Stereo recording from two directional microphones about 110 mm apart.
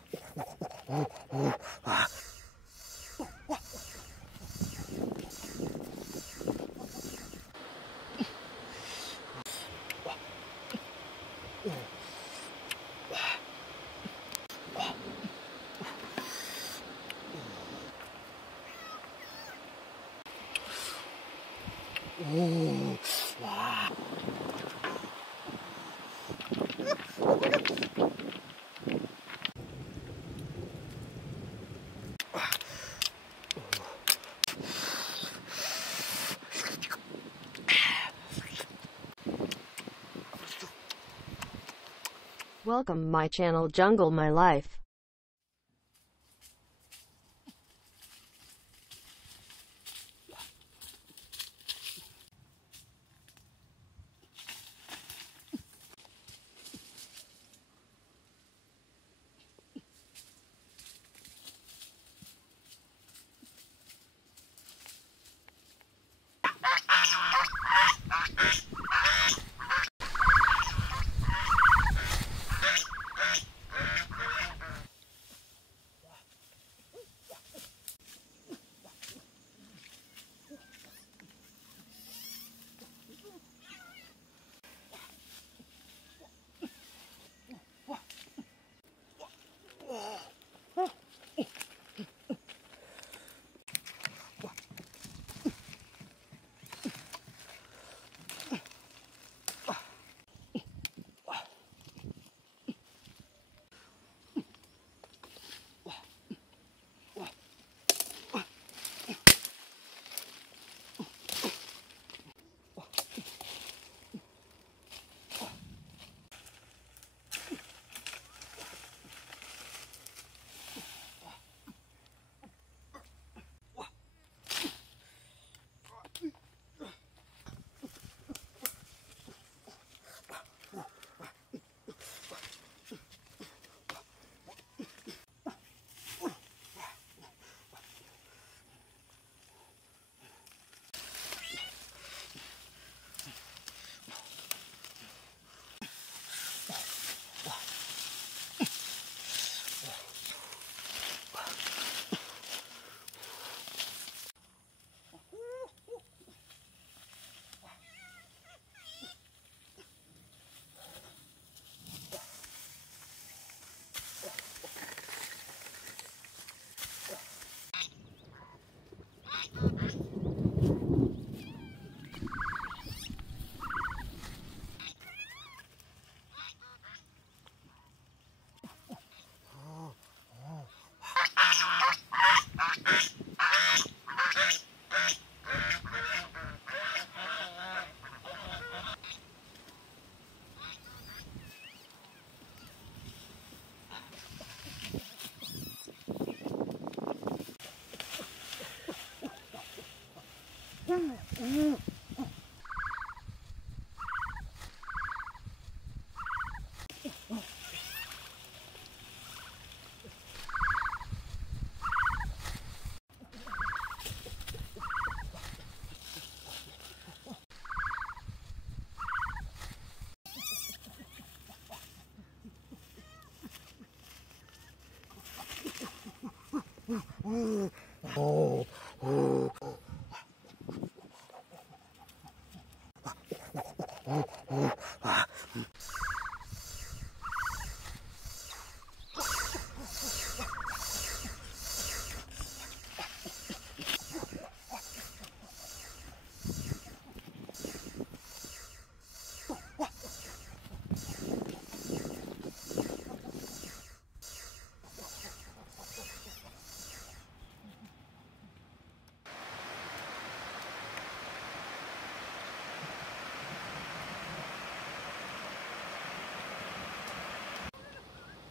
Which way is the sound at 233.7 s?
15° right (ahead or behind).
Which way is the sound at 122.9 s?
Centre (ahead or behind).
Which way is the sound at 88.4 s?
20° left (ahead or behind).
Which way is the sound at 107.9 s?
Centre (ahead or behind).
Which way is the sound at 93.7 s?
25° left (ahead or behind).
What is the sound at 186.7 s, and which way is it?
Goose, 15° left (ahead or behind).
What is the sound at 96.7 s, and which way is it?
Neigh, centre (ahead or behind).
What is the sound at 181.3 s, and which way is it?
Duck, 15° left (ahead or behind).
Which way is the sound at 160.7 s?
15° left (ahead or behind).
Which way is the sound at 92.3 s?
20° right (ahead or behind).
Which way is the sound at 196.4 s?
70° right (ahead or behind).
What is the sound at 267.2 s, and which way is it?
Rain, 5° right (ahead or behind).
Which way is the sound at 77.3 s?
5° left (ahead or behind).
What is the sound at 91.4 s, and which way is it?
Dog, 15° left (ahead or behind).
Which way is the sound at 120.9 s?
15° left (ahead or behind).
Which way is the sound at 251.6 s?
Centre (ahead or behind).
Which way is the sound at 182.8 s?
15° left (ahead or behind).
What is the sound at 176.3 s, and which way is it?
Duck, 55° left (ahead or behind).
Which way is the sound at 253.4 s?
Centre (ahead or behind).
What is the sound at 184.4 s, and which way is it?
Duck, 10° left (ahead or behind).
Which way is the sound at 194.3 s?
5° right (ahead or behind).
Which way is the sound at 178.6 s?
Centre (ahead or behind).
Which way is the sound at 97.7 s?
10° left (ahead or behind).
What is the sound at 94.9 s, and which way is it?
Horse, 5° left (ahead or behind).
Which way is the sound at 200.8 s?
Centre (ahead or behind).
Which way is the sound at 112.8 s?
15° left (ahead or behind).